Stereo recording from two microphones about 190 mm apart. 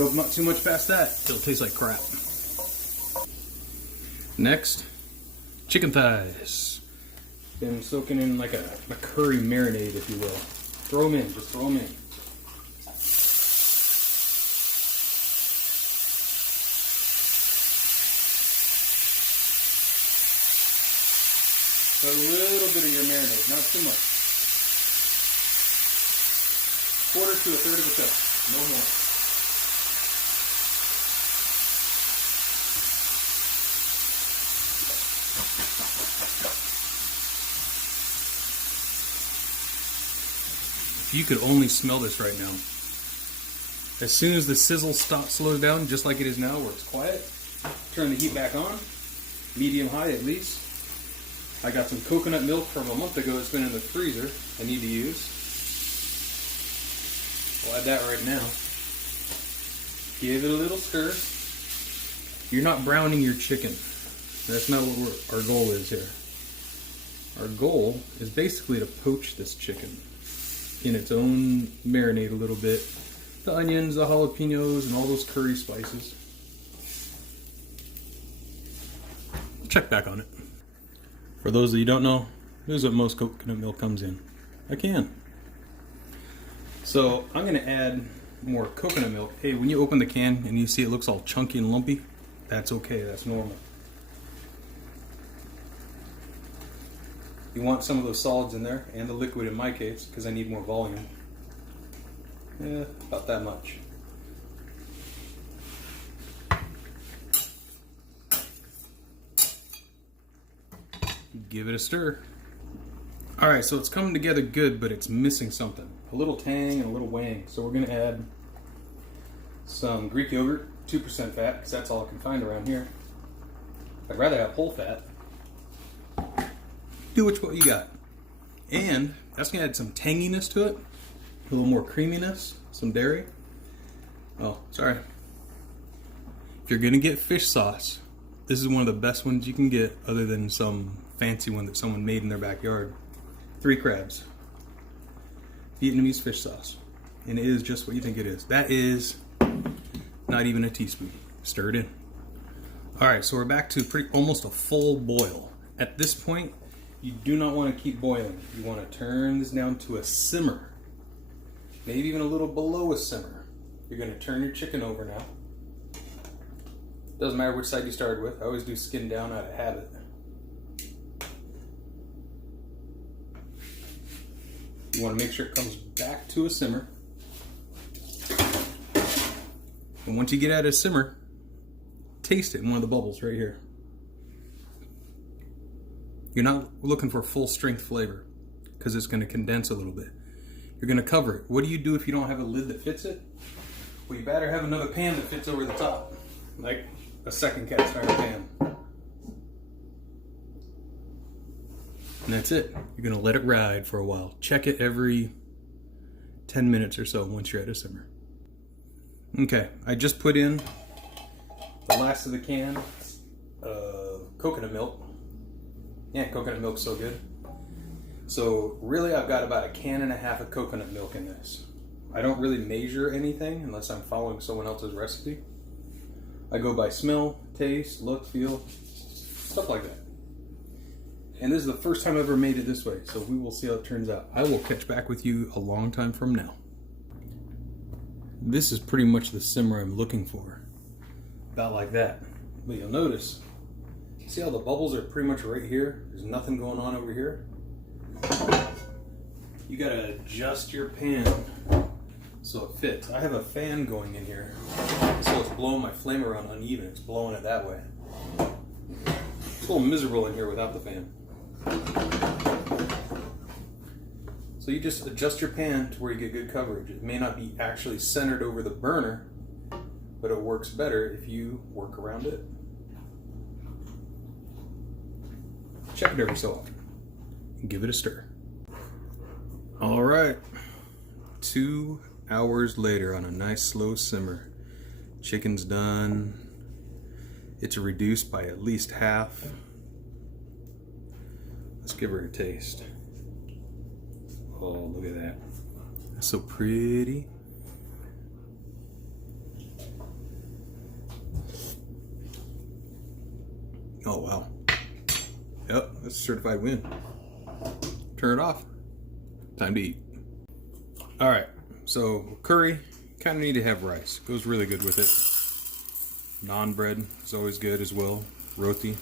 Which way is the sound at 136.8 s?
45° right (ahead or behind).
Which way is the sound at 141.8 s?
70° right (ahead or behind).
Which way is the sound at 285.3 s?
70° right (ahead or behind).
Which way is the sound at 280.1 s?
60° right (ahead or behind).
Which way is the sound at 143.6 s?
60° right (ahead or behind).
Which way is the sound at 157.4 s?
40° right (ahead or behind).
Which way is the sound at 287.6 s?
65° right (ahead or behind).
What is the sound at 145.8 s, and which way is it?
Speech, 55° right (ahead or behind).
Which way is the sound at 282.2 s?
70° right (ahead or behind).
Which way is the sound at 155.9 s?
65° right (ahead or behind).